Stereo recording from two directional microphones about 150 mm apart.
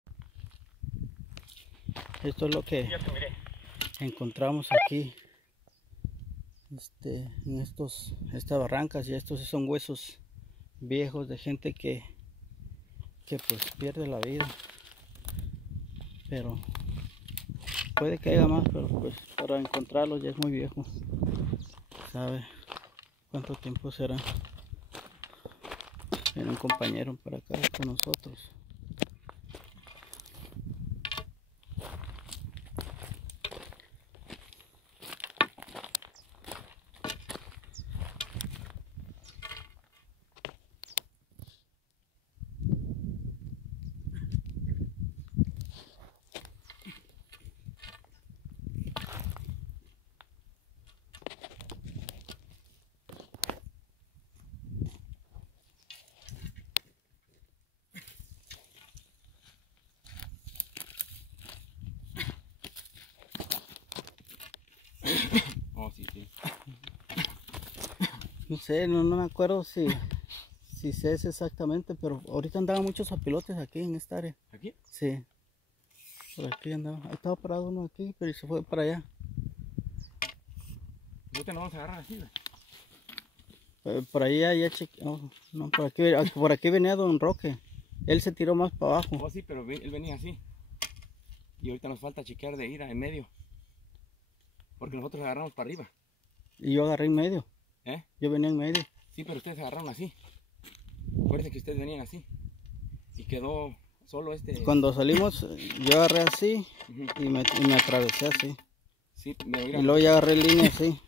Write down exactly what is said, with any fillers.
Esto es lo que encontramos aquí este, en estos, estas barrancas, y estos son huesos viejos de gente que, que pues pierde la vida, pero puede que haya más, pero pues para encontrarlos ya es muy viejo. ¿Sabe cuánto tiempo será? Viene un compañero para acá con nosotros. Oh, sí, sí. No sé, no, no me acuerdo si, si sé es exactamente, pero ahorita andaban muchos zapilotes aquí en esta área. ¿Aquí? Sí. Por aquí andaba. Ahí estaba parado uno aquí, pero se fue para allá. ¿No te vamos a agarrar así? Eh, por ahí ya chequeé. Oh, no, por aquí, por aquí venía Don Roque. Él se tiró más para abajo. Oh, sí, pero él venía así. Y ahorita nos falta chequear de ir en medio. Porque nosotros agarramos para arriba. Y yo agarré en medio. ¿Eh? Yo venía en medio. Sí, pero ustedes agarraron así. Acuérdense que ustedes venían así. Y quedó solo este... Cuando salimos, yo agarré así. Uh-huh. y, me, y me atravesé así. Sí, me y luego ya agarré línea así.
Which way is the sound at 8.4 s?
15° right (ahead or behind).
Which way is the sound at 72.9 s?
15° right (ahead or behind).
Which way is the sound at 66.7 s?
40° left (ahead or behind).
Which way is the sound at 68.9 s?
25° left (ahead or behind).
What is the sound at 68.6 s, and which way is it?
Speech, 5° left (ahead or behind).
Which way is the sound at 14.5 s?
5° right (ahead or behind).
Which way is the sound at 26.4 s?
10° right (ahead or behind).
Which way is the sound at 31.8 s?
10° right (ahead or behind).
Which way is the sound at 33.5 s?
5° right (ahead or behind).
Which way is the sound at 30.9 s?
30° left (ahead or behind).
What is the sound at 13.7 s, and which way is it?
Speech, 15° right (ahead or behind).